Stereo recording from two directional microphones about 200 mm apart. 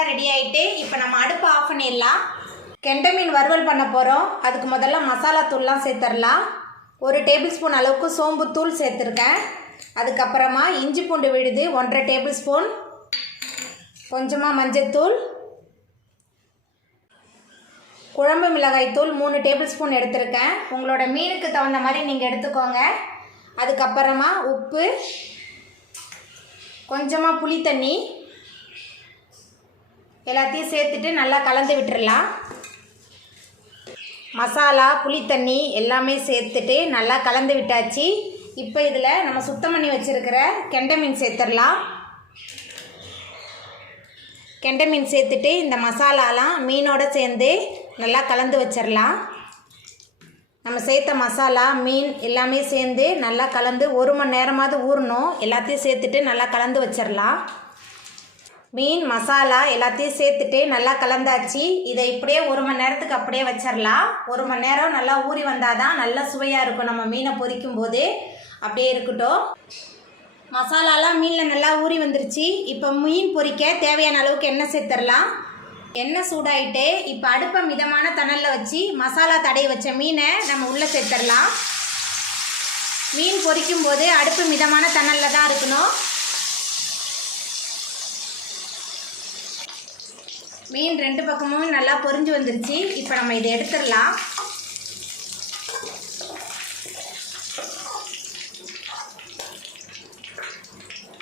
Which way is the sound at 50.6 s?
20° left (ahead or behind).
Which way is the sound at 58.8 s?
10° left (ahead or behind).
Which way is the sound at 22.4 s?
15° left (ahead or behind).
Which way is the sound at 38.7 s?
30° left (ahead or behind).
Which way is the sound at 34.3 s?
10° left (ahead or behind).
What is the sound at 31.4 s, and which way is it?
A woman's voice, 30° left (ahead or behind).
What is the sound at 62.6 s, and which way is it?
A woman's voice, 5° left (ahead or behind).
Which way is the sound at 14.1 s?
25° left (ahead or behind).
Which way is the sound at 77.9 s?
50° left (ahead or behind).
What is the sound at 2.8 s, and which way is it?
A woman's voice, 15° left (ahead or behind).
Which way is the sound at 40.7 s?
25° left (ahead or behind).